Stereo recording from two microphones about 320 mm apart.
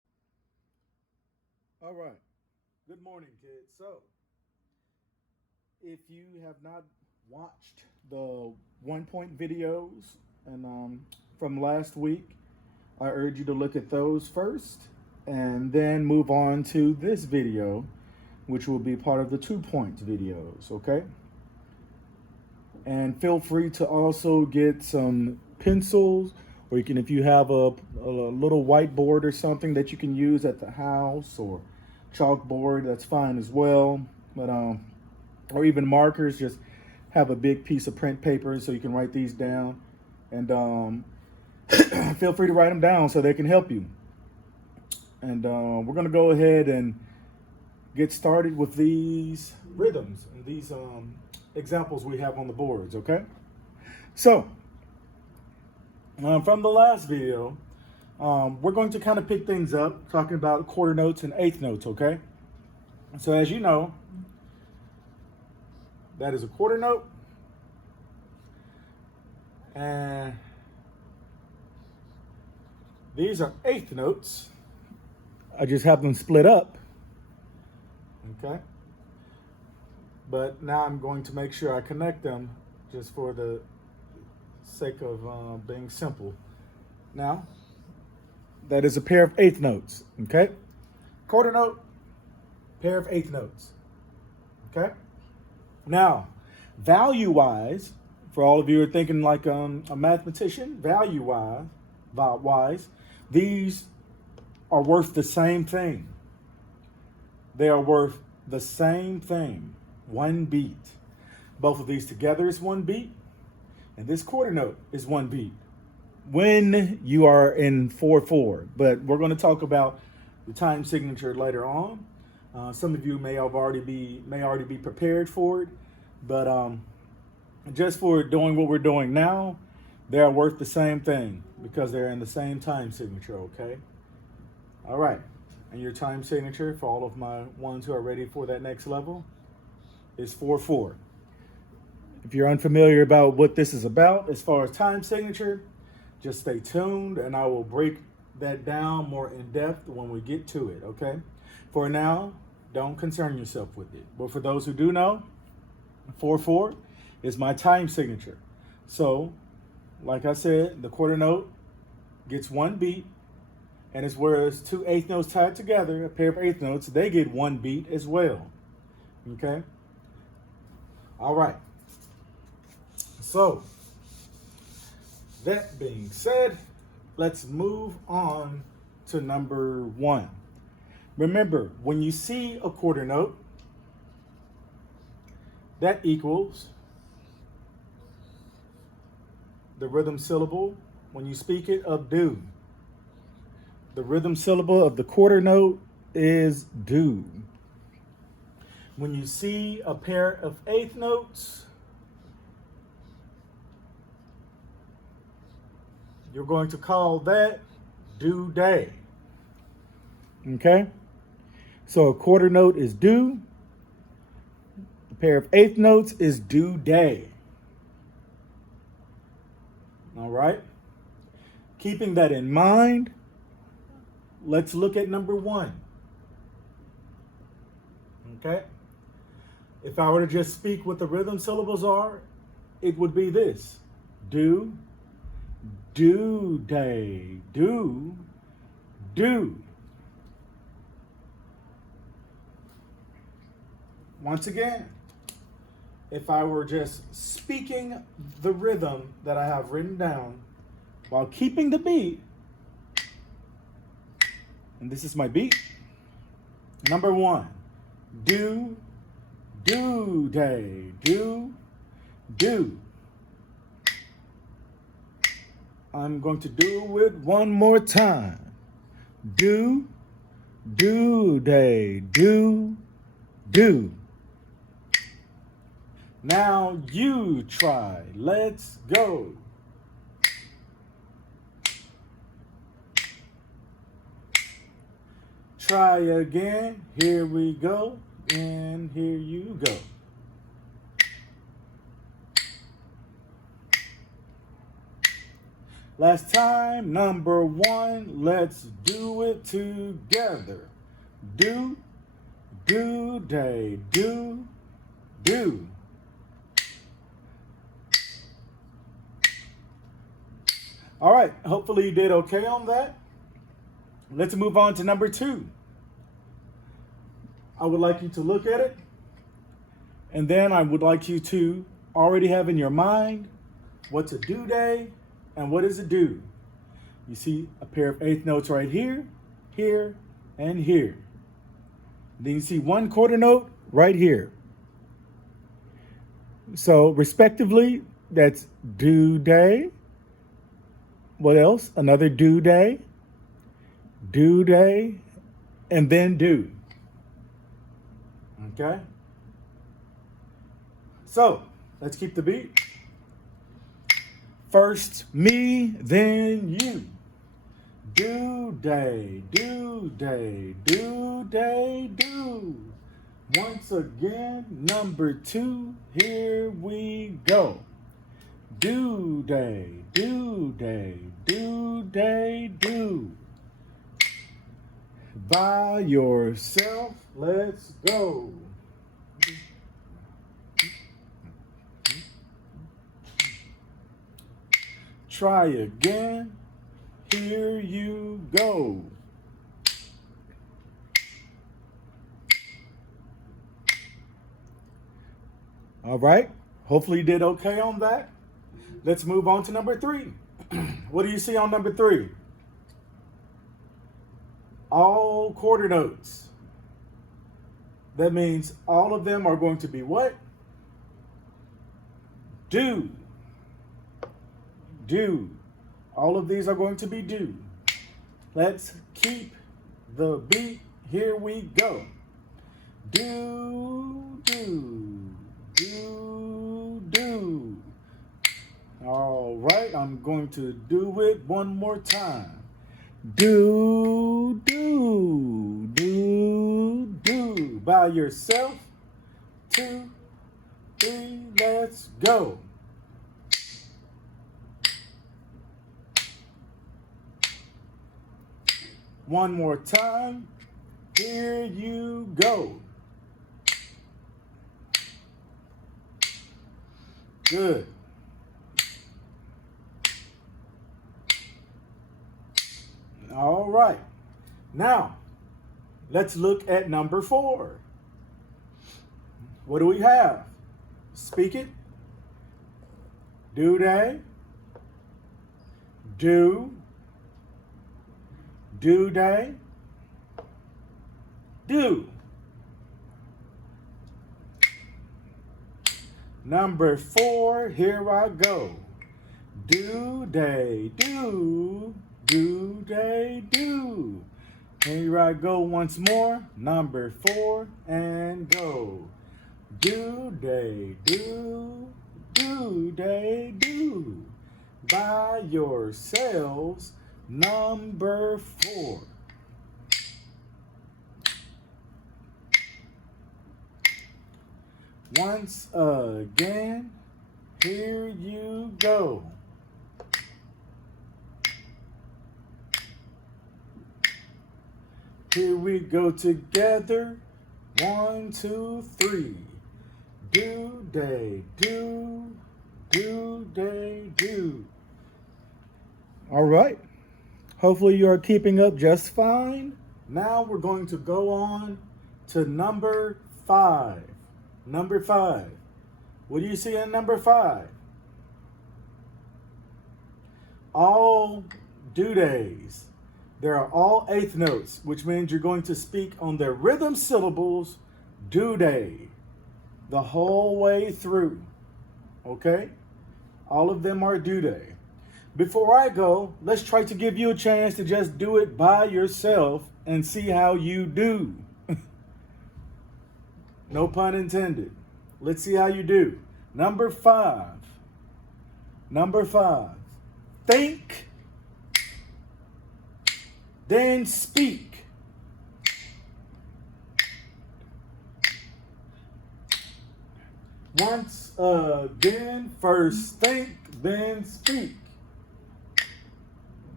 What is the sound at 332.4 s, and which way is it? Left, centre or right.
Speech, centre.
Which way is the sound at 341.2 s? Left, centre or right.
Right.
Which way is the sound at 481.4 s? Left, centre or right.
Right.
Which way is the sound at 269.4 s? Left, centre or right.
Right.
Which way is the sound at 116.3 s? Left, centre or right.
Right.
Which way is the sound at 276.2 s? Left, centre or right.
Centre.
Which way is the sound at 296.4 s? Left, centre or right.
Right.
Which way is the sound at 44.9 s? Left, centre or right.
Right.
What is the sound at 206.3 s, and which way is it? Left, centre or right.
Speech, centre.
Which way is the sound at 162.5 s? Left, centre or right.
Right.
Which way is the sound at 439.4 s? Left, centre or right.
Centre.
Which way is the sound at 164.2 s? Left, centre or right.
Centre.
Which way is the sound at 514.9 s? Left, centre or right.
Centre.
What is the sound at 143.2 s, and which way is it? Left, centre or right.
Speech, right.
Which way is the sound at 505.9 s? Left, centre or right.
Centre.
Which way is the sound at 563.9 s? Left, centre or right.
Centre.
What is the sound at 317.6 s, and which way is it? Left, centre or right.
Speech, centre.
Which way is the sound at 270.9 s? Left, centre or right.
Right.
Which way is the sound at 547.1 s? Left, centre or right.
Centre.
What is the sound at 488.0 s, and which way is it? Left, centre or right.
Finger snapping, centre.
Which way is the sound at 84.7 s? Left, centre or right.
Centre.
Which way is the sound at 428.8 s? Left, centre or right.
Right.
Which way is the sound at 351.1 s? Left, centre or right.
Centre.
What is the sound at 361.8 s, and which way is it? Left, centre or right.
Speech, centre.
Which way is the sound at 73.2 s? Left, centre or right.
Centre.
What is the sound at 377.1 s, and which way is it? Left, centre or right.
Speech, centre.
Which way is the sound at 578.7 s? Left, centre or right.
Centre.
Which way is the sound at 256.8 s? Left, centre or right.
Centre.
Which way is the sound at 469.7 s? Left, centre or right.
Centre.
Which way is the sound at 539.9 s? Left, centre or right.
Centre.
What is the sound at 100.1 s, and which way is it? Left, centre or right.
Speech, centre.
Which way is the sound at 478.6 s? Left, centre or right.
Right.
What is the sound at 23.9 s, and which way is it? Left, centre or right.
Speech, right.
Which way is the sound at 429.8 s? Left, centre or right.
Right.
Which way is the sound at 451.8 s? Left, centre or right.
Right.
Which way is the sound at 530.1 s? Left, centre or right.
Centre.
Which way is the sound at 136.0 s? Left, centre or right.
Centre.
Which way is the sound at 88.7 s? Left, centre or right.
Right.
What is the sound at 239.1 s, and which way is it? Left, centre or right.
A man's voice, centre.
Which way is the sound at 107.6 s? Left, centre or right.
Centre.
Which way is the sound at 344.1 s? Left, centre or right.
Right.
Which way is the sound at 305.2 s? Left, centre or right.
Centre.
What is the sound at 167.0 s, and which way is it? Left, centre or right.
Speech, centre.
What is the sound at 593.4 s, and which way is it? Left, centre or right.
Finger snapping, centre.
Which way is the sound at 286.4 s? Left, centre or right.
Centre.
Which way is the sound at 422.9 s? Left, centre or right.
Centre.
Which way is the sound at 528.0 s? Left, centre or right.
Centre.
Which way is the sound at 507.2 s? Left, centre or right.
Right.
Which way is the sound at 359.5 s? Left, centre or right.
Right.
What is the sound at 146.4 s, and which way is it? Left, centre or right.
Speech, centre.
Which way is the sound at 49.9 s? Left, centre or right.
Centre.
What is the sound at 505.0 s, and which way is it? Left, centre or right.
Speech, centre.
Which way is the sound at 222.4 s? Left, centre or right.
Right.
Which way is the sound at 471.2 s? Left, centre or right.
Centre.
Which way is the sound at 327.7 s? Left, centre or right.
Centre.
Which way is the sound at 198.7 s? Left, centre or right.
Centre.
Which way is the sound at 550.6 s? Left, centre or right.
Centre.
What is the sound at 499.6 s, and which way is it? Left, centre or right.
Finger snapping, centre.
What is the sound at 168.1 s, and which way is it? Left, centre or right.
Speech, centre.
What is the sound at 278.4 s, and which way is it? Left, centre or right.
Speech, centre.